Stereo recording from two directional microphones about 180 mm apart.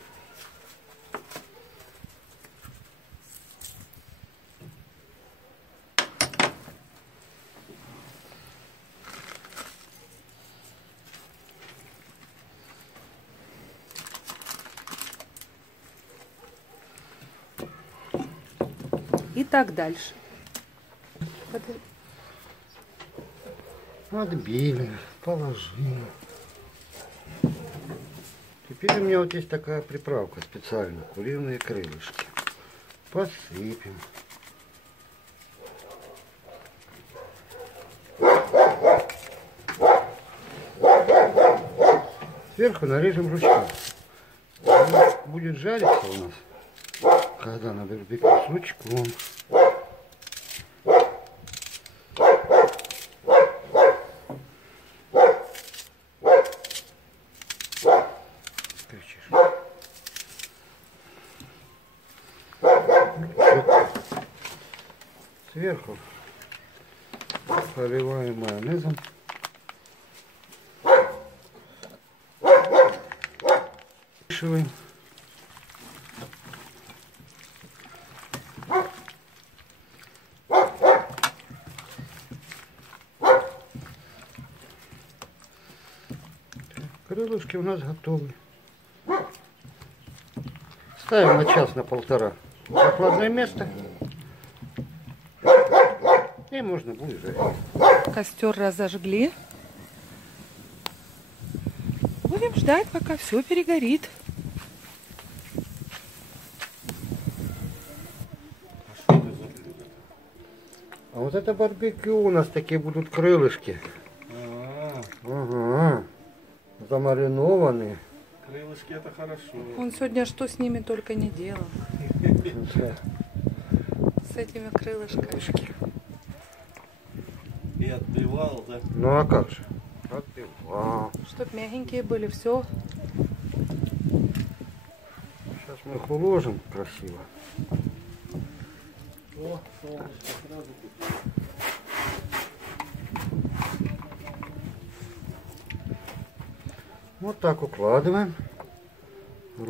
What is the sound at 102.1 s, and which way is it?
Speech, centre (ahead or behind).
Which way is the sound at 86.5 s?
5° left (ahead or behind).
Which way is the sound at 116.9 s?
20° right (ahead or behind).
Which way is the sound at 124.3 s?
Centre (ahead or behind).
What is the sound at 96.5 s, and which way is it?
Speech, 5° left (ahead or behind).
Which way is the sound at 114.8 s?
20° right (ahead or behind).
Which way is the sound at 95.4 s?
35° left (ahead or behind).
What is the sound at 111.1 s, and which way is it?
Speech, 25° right (ahead or behind).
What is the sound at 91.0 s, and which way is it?
A man's voice, 5° left (ahead or behind).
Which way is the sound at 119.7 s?
Centre (ahead or behind).